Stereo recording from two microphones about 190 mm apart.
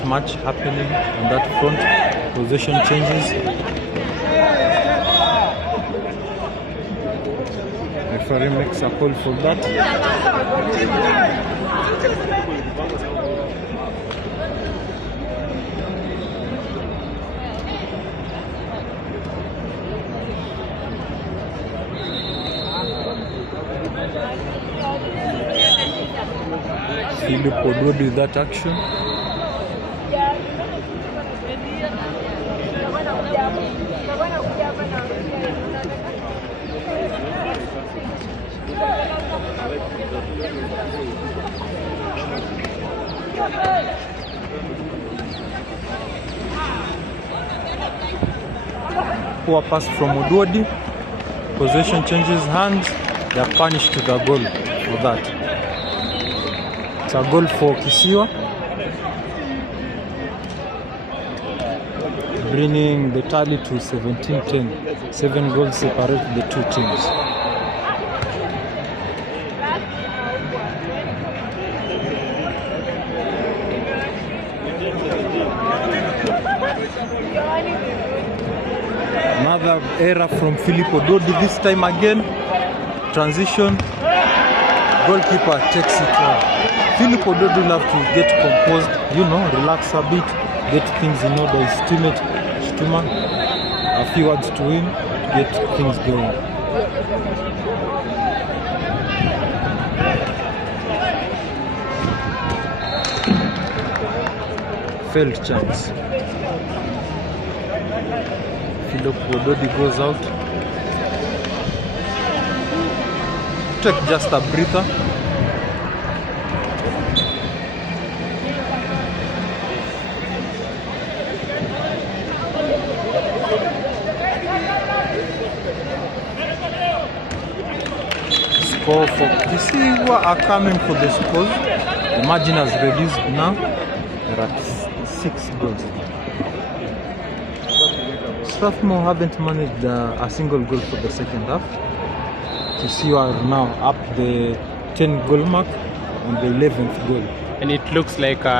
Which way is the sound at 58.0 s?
20° right (ahead or behind).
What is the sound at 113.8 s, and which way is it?
Speech, 5° left (ahead or behind).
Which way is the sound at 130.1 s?
Centre (ahead or behind).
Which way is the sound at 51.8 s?
5° left (ahead or behind).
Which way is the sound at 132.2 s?
10° right (ahead or behind).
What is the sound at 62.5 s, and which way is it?
A man's voice, 35° right (ahead or behind).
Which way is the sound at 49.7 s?
15° right (ahead or behind).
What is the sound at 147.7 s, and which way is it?
Speech, centre (ahead or behind).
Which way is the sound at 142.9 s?
25° right (ahead or behind).